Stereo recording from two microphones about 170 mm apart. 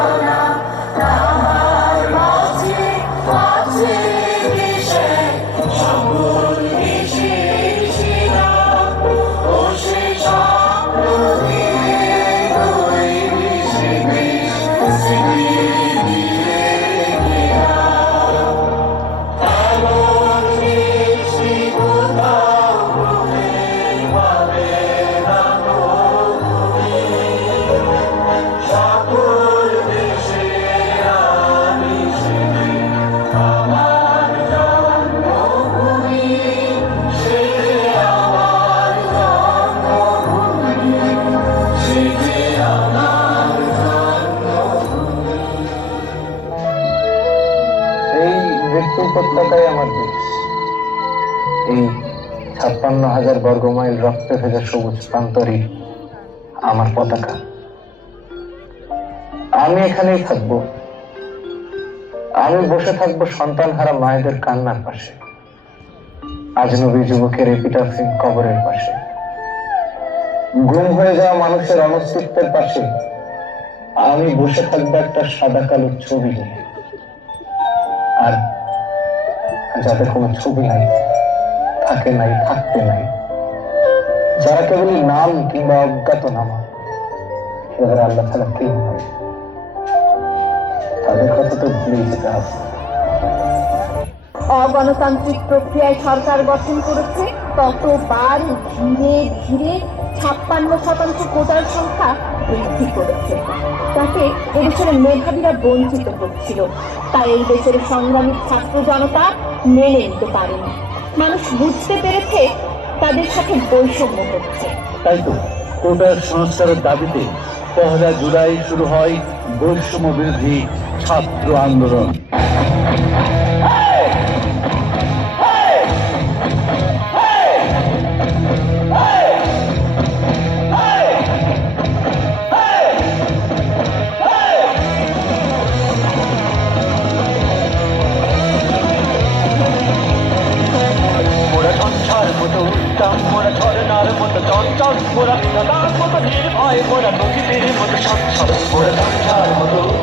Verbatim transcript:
উপত্যকায় আমার দেশ, এই ছাপ্পান্ন হাজার বর্গ মাইল রক্তে ভেজা সবুজ প্রান্তরে আমার পতাকা। আমি এখানেই থাকবো, আমি বসে থাকবো সন্তান হারা মায়েদের কান্নার পাশে, আজনবী যুবকের এপিটাফিন কবরের পাশে, গুম হয়ে যাওয়া মানুষের অনস্তিত্বের পাশে আমি বসে থাকবো একটা সাদা কালো ছবি নিয়ে, আর যাতে কোনো ছবি নাই, থাকে নাই, থাকতে নাই, যারা কেবলই নাম কিংবা অজ্ঞাত নামা, যাদের আল্লাহ ছাড়া কেউ নয়, তাদের কথা তো ভুলেই যেতে হবে। অগণতান্ত্রিক প্রক্রিয়ায় সরকার গঠন করেছে, ততবার ধীরে ধীরে ছাপ্পান্ন শতাংশ কোটার সংখ্যা বৃদ্ধি করেছে, তাতে এদেশের মেধাবীরা বঞ্চিত হচ্ছিল। তাই এই দেশের সংগ্রামী ছাত্র জনতা মেনে নিতে পারেনি। মানুষ বুঝতে পেরেছে তাদের সাথে বৈষম্য হচ্ছে। তাই তো কোটার সংস্কারের দাবিতে পহেলা জুলাই শুরু হয় বৈষম্য বিরোধী ছাত্র আন্দোলন। মোরা ঝরনার মতো চঞ্চল, মোরা বিধাতার মতো নির্ভয়, মোরা নদীর মতো সচ্ছল, মোরা ঝঞ্ঝার মতো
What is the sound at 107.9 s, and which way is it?
A woman's voice, 30° left (ahead or behind).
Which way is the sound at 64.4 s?
5° left (ahead or behind).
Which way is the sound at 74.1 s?
90° left.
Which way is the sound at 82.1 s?
25° left (ahead or behind).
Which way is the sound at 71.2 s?
20° left (ahead or behind).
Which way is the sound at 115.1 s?
35° left (ahead or behind).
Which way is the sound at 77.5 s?
35° left (ahead or behind).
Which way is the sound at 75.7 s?
75° left (ahead or behind).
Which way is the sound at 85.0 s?
25° left (ahead or behind).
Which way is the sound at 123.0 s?
30° left (ahead or behind).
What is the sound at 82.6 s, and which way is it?
Music, 25° left (ahead or behind).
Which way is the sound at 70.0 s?
15° left (ahead or behind).